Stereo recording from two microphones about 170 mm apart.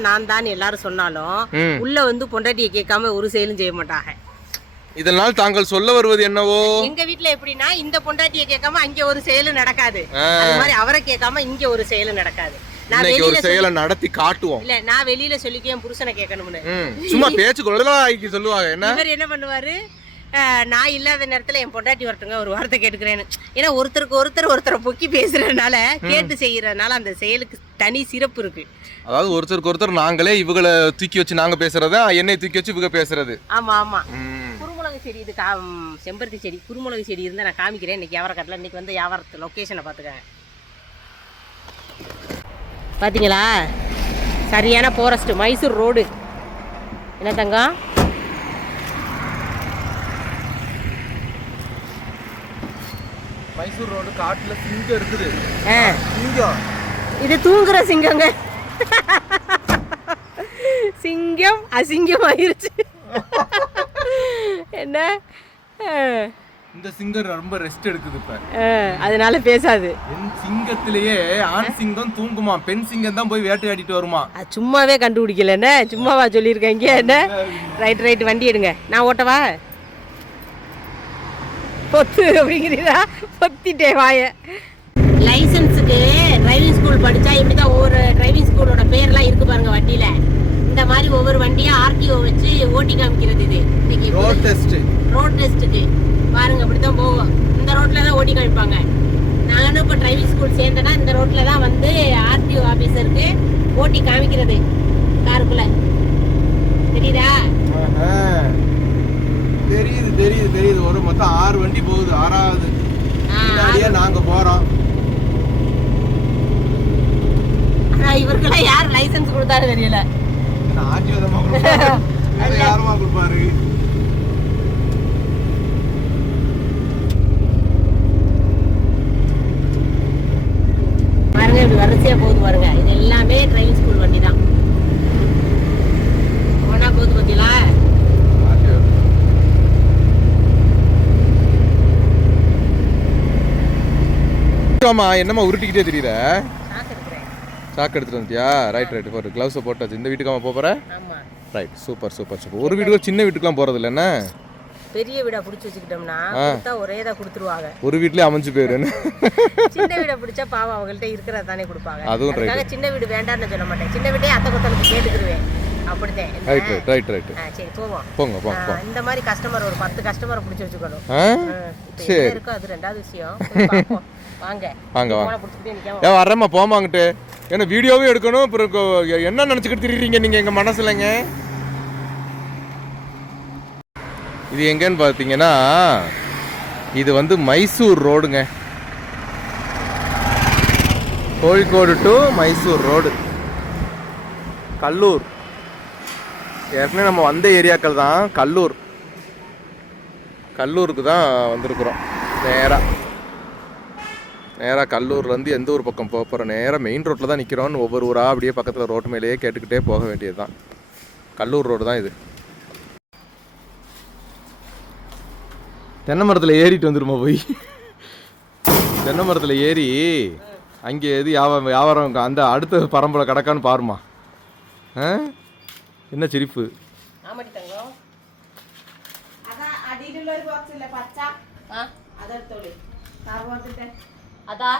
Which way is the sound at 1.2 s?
15° right (ahead or behind).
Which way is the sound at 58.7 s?
15° left (ahead or behind).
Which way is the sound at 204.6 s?
5° left (ahead or behind).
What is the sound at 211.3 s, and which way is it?
Speech, 5° left (ahead or behind).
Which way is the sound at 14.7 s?
20° left (ahead or behind).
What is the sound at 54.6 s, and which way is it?
Speech, 60° right (ahead or behind).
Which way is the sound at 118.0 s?
5° left (ahead or behind).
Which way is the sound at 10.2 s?
5° right (ahead or behind).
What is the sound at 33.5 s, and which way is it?
Speech, 15° left (ahead or behind).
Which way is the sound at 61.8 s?
5° right (ahead or behind).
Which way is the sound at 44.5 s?
10° left (ahead or behind).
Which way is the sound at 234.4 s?
5° left (ahead or behind).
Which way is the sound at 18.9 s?
30° left (ahead or behind).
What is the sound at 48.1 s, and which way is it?
Vehicle, 55° left (ahead or behind).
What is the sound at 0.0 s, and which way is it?
Speech, 15° left (ahead or behind).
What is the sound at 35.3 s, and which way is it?
Speech, 15° left (ahead or behind).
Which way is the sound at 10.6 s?
20° left (ahead or behind).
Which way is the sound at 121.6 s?
5° right (ahead or behind).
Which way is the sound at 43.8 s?
70° left (ahead or behind).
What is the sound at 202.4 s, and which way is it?
Speech, 10° left (ahead or behind).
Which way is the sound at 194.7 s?
15° left (ahead or behind).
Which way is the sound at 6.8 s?
20° left (ahead or behind).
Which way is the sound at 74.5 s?
Centre (ahead or behind).